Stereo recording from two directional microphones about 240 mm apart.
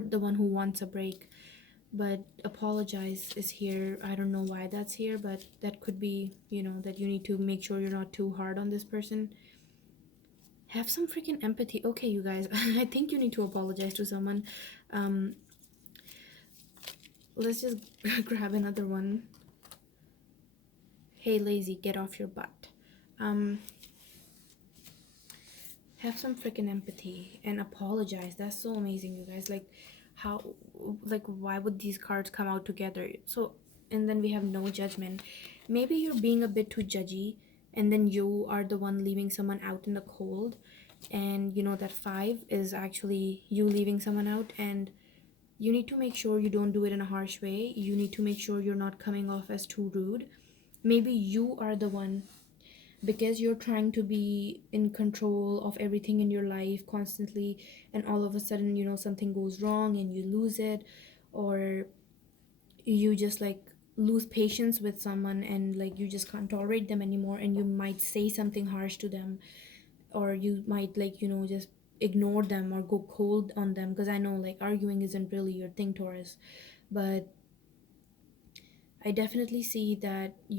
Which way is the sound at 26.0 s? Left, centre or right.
Right.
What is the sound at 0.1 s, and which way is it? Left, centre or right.
Speech, right.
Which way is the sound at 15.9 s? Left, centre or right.
Right.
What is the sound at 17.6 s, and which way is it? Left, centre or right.
Speech, right.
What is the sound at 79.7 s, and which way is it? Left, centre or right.
Speech, right.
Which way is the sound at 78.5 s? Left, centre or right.
Right.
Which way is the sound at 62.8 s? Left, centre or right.
Right.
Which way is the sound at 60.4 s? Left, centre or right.
Right.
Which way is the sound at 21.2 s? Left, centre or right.
Right.